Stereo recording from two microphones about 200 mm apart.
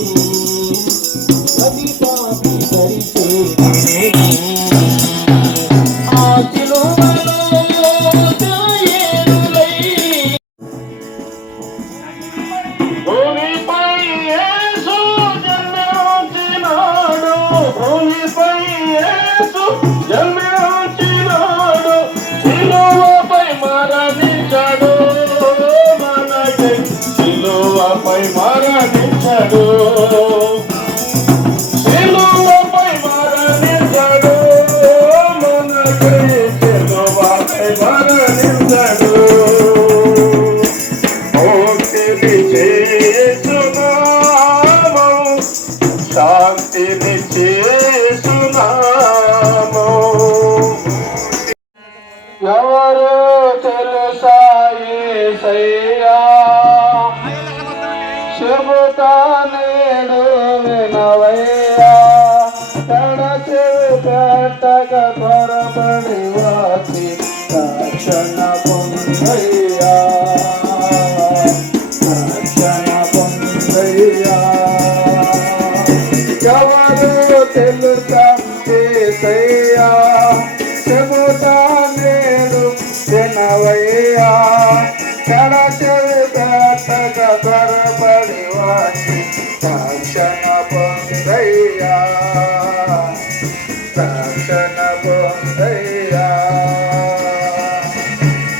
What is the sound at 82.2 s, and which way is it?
Music, 45° right (ahead or behind).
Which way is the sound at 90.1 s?
40° right (ahead or behind).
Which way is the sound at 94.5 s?
45° right (ahead or behind).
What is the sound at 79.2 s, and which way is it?
Music, 55° right (ahead or behind).